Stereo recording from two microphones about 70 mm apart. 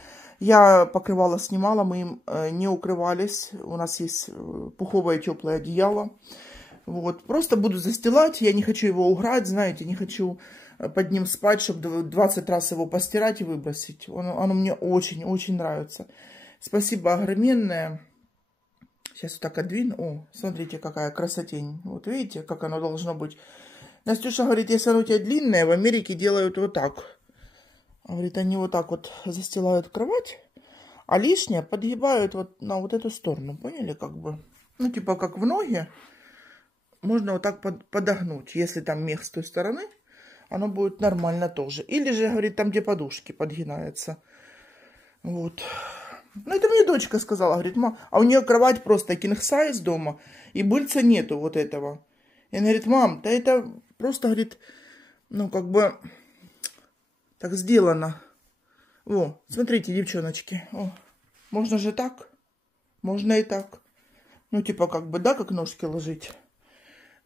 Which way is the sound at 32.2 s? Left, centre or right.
Left.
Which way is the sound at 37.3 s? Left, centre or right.
Right.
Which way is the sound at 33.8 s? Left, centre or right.
Left.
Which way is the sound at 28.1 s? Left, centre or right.
Left.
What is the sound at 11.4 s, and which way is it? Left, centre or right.
Speech, left.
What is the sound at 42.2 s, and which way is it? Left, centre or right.
Speech, right.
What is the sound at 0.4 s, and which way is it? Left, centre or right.
Speech, left.